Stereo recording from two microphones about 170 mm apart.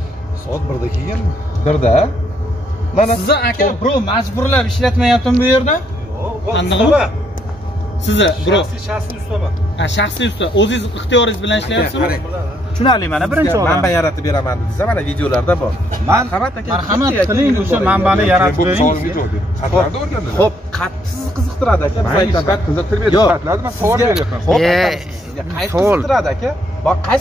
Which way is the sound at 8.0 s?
90° left.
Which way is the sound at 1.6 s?
40° left (ahead or behind).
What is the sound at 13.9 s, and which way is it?
Speech, 20° left (ahead or behind).